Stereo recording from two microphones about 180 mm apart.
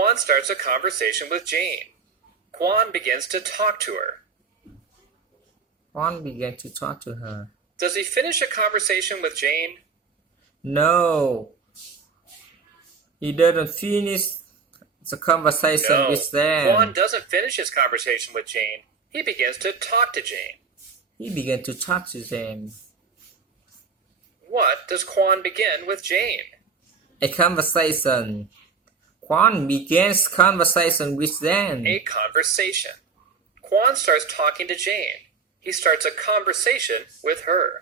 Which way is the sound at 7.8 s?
55° right (ahead or behind).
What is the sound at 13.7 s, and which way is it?
Speech, 10° left (ahead or behind).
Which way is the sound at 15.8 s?
55° right (ahead or behind).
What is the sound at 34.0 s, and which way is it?
Speech, 55° right (ahead or behind).